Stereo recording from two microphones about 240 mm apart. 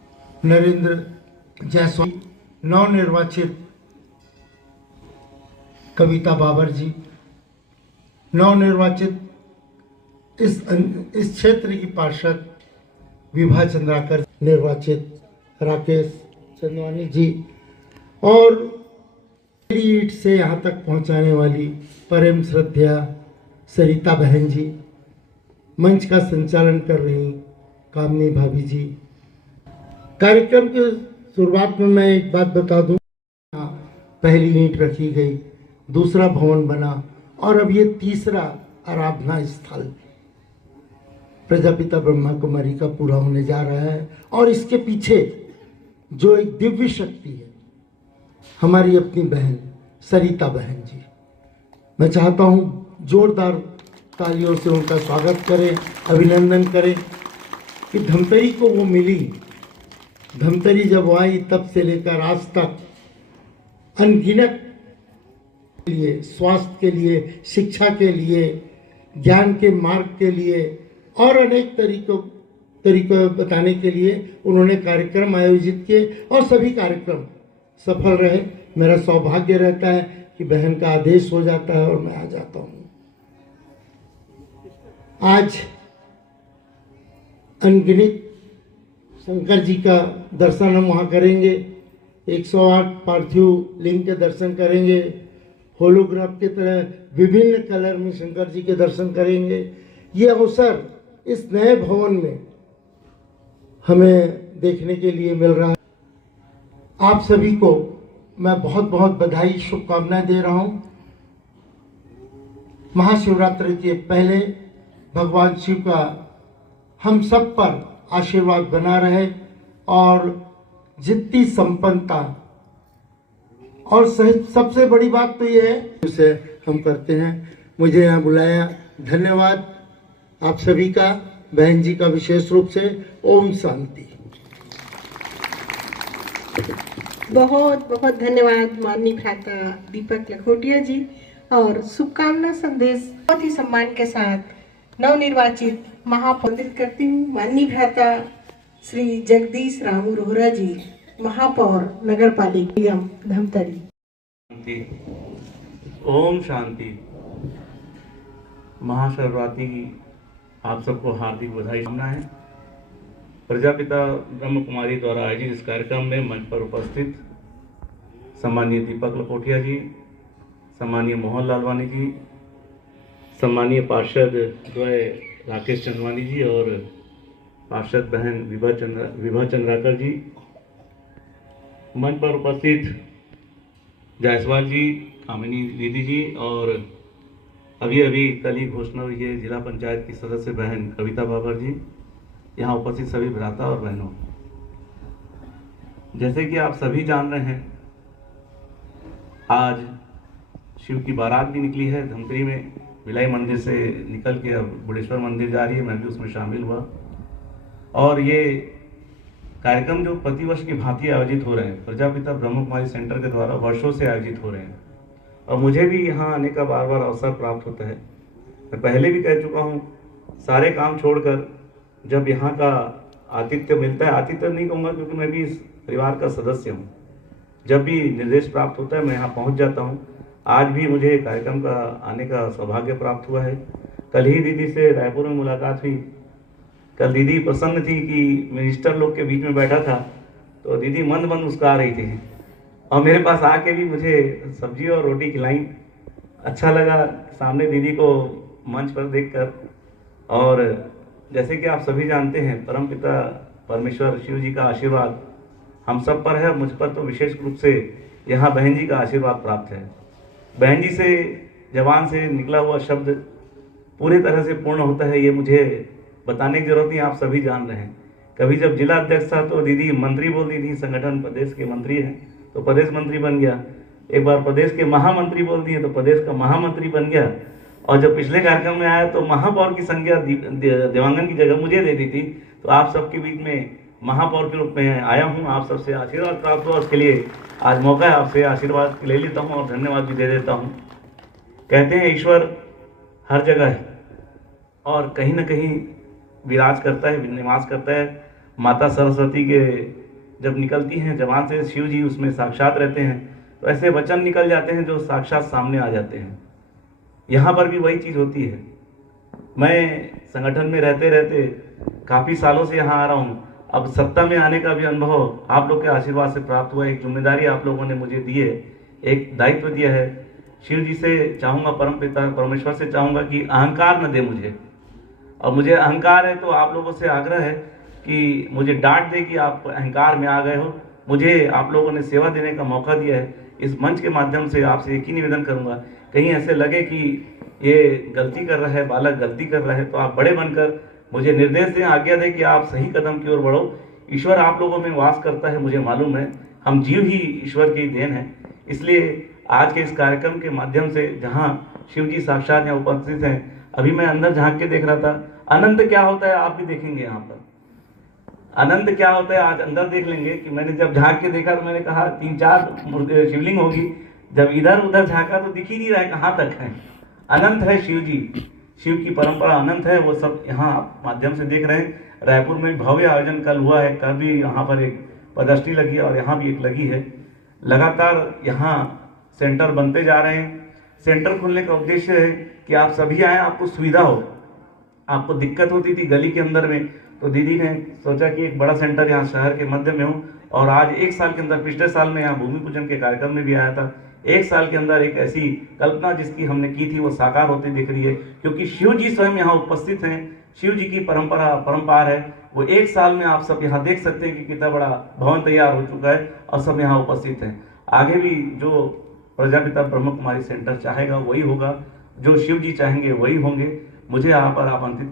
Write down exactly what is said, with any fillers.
नरेंद्र जायसवाल, नवनिर्वाचित कविता बाबर जी, नवनिर्वाचित इस इस क्षेत्र की पार्षद विभा चंद्राकर, निर्वाचित राकेश चंदवानी जी, और ईट से यहाँ तक पहुँचाने वाली परम श्रद्धा सरिता बहन जी, मंच का संचालन कर रही कामनी भाभी जी। कार्यक्रम के शुरुआत में मैं एक बात बता दूं, पहली ईंट रखी गई, दूसरा भवन बना और अब ये तीसरा आराधना स्थल प्रजापिता ब्रह्मा कुमारी का पूरा होने जा रहा है। और इसके पीछे जो एक दिव्य शक्ति है, हमारी अपनी बहन सरिता बहन जी, मैं चाहता हूँ जोरदार तालियों से उनका स्वागत करें, अभिनंदन करें कि धमतरी को वो मिली। धमतरी जब आई तब से लेकर आज तक अनगिनत के लिए, स्वास्थ्य के लिए, शिक्षा के लिए, ज्ञान के मार्ग के लिए और अनेक तरीकों तरीकों बताने के लिए उन्होंने कार्यक्रम आयोजित किए और सभी कार्यक्रम सफल रहे। मेरा सौभाग्य रहता है कि बहन का आदेश हो जाता है और मैं आ जाता हूँ। आज अनगिनत शंकर जी का दर्शन हम वहाँ करेंगे, एक सौ आठ पार्थिव लिंग के दर्शन करेंगे, होलोग्राफ की तरह विभिन्न कलर में शंकर जी के दर्शन करेंगे। ये अवसर इस नए भवन में हमें देखने के लिए मिल रहा है। आप सभी को मैं बहुत बहुत बधाई, शुभकामनाएं दे रहा हूँ। महाशिवरात्रि के पहले भगवान शिव का हम सब पर आशीर्वाद बना रहे और जितनी संपन्नता और सबसे बड़ी बात तो ये है उसे हम करते हैं। मुझे यहाँ बुलाया, धन्यवाद आप सभी का, बहन जी का विशेष रूप से। ओम शांति। बहुत बहुत धन्यवाद माननीय भ्राता दीपक लखोटिया जी, और शुभकामना संदेश बहुत ही सम्मान के साथ नवनिर्वाचित महापौर करती हूँ। माननीय भ्राता श्री जगदीश रामू रोहरा जी, महापौर नगर पालिका धमतरी। ओम शांति। महाशिवरात्रि की आप सबको हार्दिक बधाई है। प्रजापिता ब्रह्म कुमारी द्वारा आयोजित इस कार्यक्रम में मंच पर उपस्थित सम्मानीय दीपक लखोटिया जी, सम्मानीय मोहन लालवानी जी, सम्मानीय पार्षद द्वय राकेश चंदवानी जी और पार्षद बहन विभा चंद्रा विभा चंद्राकर जी, मंच पर उपस्थित जायसवाल जी, कामिनी दीदी जी, और अभी अभी कल ही घोषणा हुई है जिला पंचायत की सदस्य बहन कविता बाबर जी, यहाँ उपस्थित सभी भ्राता और बहनों, जैसे कि आप सभी जान रहे हैं, आज शिव की बारात भी निकली है धमतरी में। विलाई मंदिर से निकल के अब बुढ़ेश्वर मंदिर जा रही है, मैं भी उसमें शामिल हुआ। और ये कार्यक्रम जो प्रतिवर्ष की भांति आयोजित हो रहे हैं, प्रजापिता ब्रह्म कुमारी सेंटर के द्वारा वर्षों से आयोजित हो रहे हैं, और मुझे भी यहाँ आने का बार बार अवसर प्राप्त होता है। मैं पहले भी कह चुका हूँ, सारे काम छोड़कर जब यहाँ का आतिथ्य मिलता है, आतिथ्य नहीं कहूँगा क्योंकि मैं भी इस परिवार का सदस्य हूँ, जब भी निर्देश प्राप्त होता है मैं यहाँ पहुँच जाता हूँ। आज भी मुझे कार्यक्रम का आने का सौभाग्य प्राप्त हुआ है। कल ही दीदी से रायपुर में मुलाकात हुई। कल दीदी प्रसन्न थी कि मिनिस्टर लोग के बीच में बैठा था, तो दीदी मंद मंद मुस्कुरा रही थी और मेरे पास आके भी मुझे सब्जी और रोटी खिलाई। अच्छा लगा सामने दीदी को मंच पर देखकर। और जैसे कि आप सभी जानते हैं, परमपिता परमेश्वर शिव जी का आशीर्वाद हम सब पर है। मुझ पर तो विशेष रूप से यहाँ बहन जी का आशीर्वाद प्राप्त है। बहन जी से जवान से निकला हुआ शब्द पूरी तरह से पूर्ण होता है, ये मुझे बताने की जरूरत नहीं, आप सभी जान रहे हैं। कभी जब जिला अध्यक्ष था तो दीदी मंत्री बोलती थी, संगठन प्रदेश के मंत्री हैं तो प्रदेश मंत्री बन गया। एक बार प्रदेश के महामंत्री बोल दिए तो प्रदेश का महामंत्री बन गया। और जब पिछले कार्यक्रम में आया तो महापौर की संज्ञा देवांगन की जगह मुझे दे दी थी। तो आप सबके बीच में महापौर के रूप में आया हूं। आप सबसे आशीर्वाद प्राप्त हुआ, उसके लिए आज मौका है, आपसे आशीर्वाद ले लेता हूं और धन्यवाद भी दे देता हूं। कहते हैं ईश्वर हर जगह है और कहीं ना कहीं विराज करता है, निवास करता है। माता सरस्वती के जब निकलती हैं जवान से, शिव जी उसमें साक्षात रहते हैं, तो ऐसे वचन निकल जाते हैं जो साक्षात सामने आ जाते हैं। यहाँ पर भी वही चीज़ होती है। मैं संगठन में रहते रहते काफ़ी सालों से यहाँ आ रहा हूँ। अब सत्ता में आने का भी अनुभव आप लोग के आशीर्वाद से प्राप्त हुआ। एक जिम्मेदारी आप लोगों ने मुझे दी है, एक दायित्व दिया है। शिव जी से चाहूँगा, परम पिता परमेश्वर से चाहूँगा कि अहंकार न दे मुझे। और मुझे अहंकार है तो आप लोगों से आग्रह है कि मुझे डांट दे कि आप अहंकार में आ गए हो। मुझे आप लोगों ने सेवा देने का मौका दिया है। इस मंच के माध्यम से आपसे एक ही निवेदन करूँगा, कहीं ऐसे लगे कि ये गलती कर रहा है, बालक गलती कर रहा है, तो आप बड़े बनकर मुझे निर्देश दें, आज्ञा दें कि आप सही कदम की ओर बढ़ो। ईश्वर आप लोगों में वास करता है, मुझे मालूम है। हम जीव ही ईश्वर की देन है। इसलिए आज के इस कार्यक्रम के माध्यम से जहाँ शिव जी साक्षात यहाँ उपस्थित हैं, अभी मैं अंदर झांक के देख रहा था। अनंत क्या होता है आप भी देखेंगे यहाँ पर। अनंत क्या होता है आज अंदर देख लेंगे। कि मैंने जब झांक के देखा तो मैंने कहा तीन चार शिवलिंग होगी। जब इधर उधर झांका तो दिख ही नहीं रहा है कहाँ तक है। अनंत है शिव जी, शिव की परंपरा अनंत है। वो सब यहाँ माध्यम से देख रहे हैं। रायपुर में भव्य आयोजन कल हुआ है, कल भी यहाँ पर एक प्रदर्शनी लगी है और यहाँ भी एक लगी है। लगातार यहाँ सेंटर बनते जा रहे हैं। सेंटर खुलने का उद्देश्य है कि आप सभी आएँ, आपको सुविधा हो। आपको दिक्कत होती थी गली के अंदर में, तो दीदी ने सोचा कि एक बड़ा सेंटर यहाँ शहर के मध्य में हो। और आज एक साल के अंदर, पिछले साल में यहाँ भूमि पूजन के कार्यक्रम में भी आया था, एक साल के अंदर एक ऐसी कल्पना जिसकी हमने की थी वो साकार होती दिख रही है। क्योंकि शिव जी स्वयं यहाँ उपस्थित हैं। शिव जी की परंपरा परंपार है। वो एक साल में आप सब यहाँ देख सकते हैं कि कितना बड़ा भवन तैयार हो चुका है और सब यहाँ उपस्थित हैं। आगे भी जो प्रजापिता ब्रह्म कुमारी सेंटर चाहेगा वही होगा, जो शिव जी चाहेंगे वही होंगे। मुझे यहाँ पर आप अंतिम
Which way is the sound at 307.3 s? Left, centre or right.
Left.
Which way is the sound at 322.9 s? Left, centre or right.
Left.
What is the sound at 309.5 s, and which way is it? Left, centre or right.
A man's voice, left.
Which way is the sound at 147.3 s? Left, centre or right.
Right.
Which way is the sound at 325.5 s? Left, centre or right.
Left.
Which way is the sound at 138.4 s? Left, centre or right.
Left.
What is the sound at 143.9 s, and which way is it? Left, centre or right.
A woman's voice, left.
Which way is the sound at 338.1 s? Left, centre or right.
Left.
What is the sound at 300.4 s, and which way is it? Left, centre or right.
A man's voice, left.